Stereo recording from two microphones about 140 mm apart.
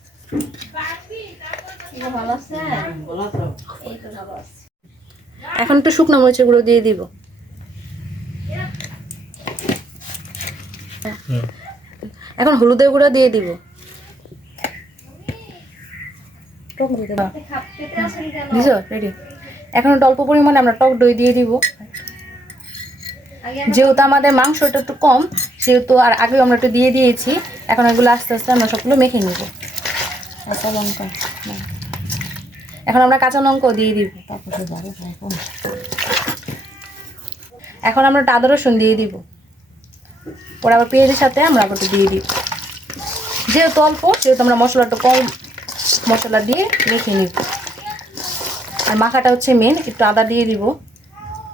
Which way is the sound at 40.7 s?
15° right (ahead or behind).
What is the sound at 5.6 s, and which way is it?
A woman's voice, 30° right (ahead or behind).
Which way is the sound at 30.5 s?
55° left (ahead or behind).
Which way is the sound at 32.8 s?
25° right (ahead or behind).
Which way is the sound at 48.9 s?
20° right (ahead or behind).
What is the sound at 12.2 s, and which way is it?
A woman's voice, 25° right (ahead or behind).